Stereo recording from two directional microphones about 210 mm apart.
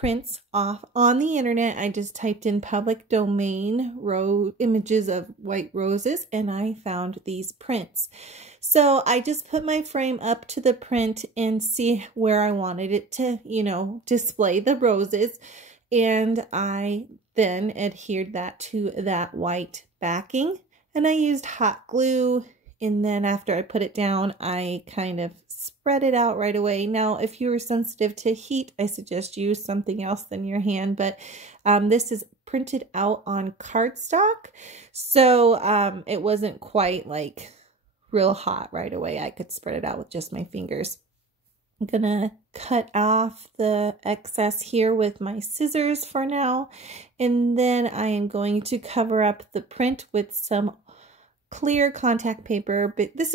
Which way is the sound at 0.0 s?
30° right (ahead or behind).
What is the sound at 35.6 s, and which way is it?
Speech, 30° right (ahead or behind).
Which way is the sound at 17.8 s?
35° right (ahead or behind).